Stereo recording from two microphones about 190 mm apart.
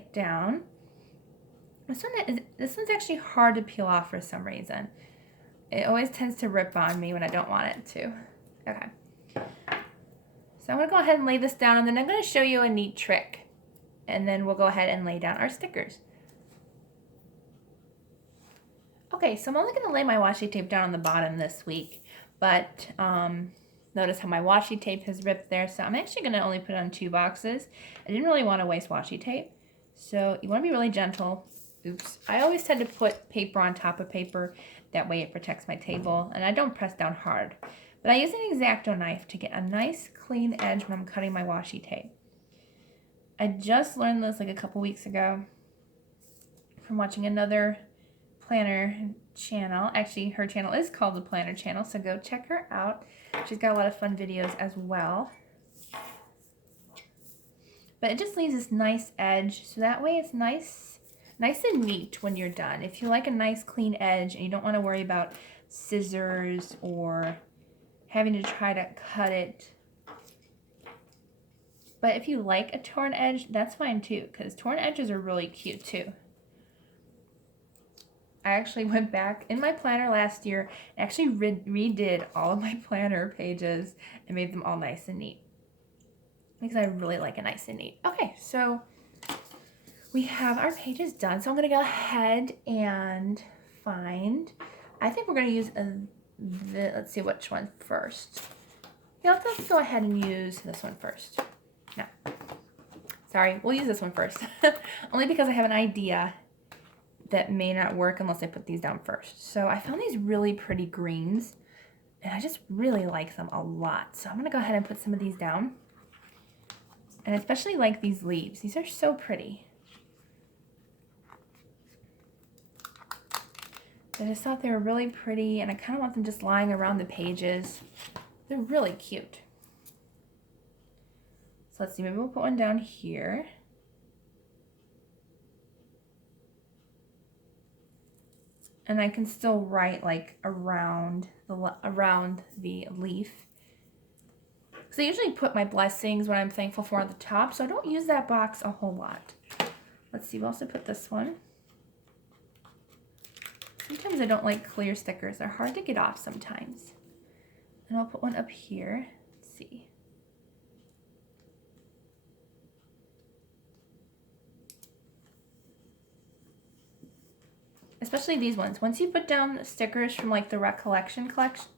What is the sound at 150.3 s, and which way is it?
Speech, 50° right (ahead or behind).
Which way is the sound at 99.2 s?
55° right (ahead or behind).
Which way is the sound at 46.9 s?
45° right (ahead or behind).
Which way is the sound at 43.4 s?
45° right (ahead or behind).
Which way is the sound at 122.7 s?
Centre (ahead or behind).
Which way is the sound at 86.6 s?
45° right (ahead or behind).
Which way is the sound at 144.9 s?
50° right (ahead or behind).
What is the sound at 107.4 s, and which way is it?
Speech, 45° right (ahead or behind).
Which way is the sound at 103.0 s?
55° right (ahead or behind).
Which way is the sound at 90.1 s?
50° right (ahead or behind).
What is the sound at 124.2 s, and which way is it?
Speech, 45° right (ahead or behind).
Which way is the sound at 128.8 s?
45° right (ahead or behind).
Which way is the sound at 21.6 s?
45° right (ahead or behind).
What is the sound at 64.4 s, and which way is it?
Speech, 45° right (ahead or behind).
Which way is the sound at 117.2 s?
45° right (ahead or behind).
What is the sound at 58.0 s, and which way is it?
Speech, 45° right (ahead or behind).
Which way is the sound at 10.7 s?
45° right (ahead or behind).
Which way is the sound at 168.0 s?
50° right (ahead or behind).